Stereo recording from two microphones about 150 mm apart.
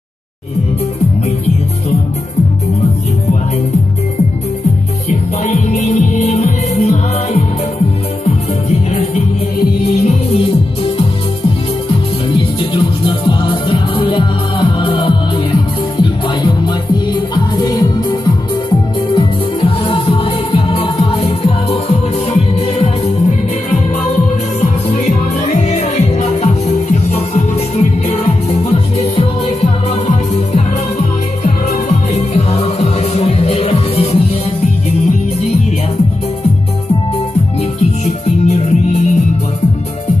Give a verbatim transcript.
Mây chia xuân mà dịu vai Всех по имени мы знаем День рождения именин Вместе дружно поздравляем И поем мотив один Каравай, каравай, кого хочешь выбирать Выбирай по улицам Шьёна, Вера и Наташа Всех, кто хочет выбирать В наш веселый каравай Каравай, каравай, кого хочешь выбирать Здесь не обидим мы не зверя, не птичек и не рыб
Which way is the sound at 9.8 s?
45° left (ahead or behind).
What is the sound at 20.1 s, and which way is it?
Music, 35° left (ahead or behind).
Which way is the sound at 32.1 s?
45° left (ahead or behind).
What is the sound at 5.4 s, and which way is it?
Music, 50° left (ahead or behind).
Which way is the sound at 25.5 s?
50° left (ahead or behind).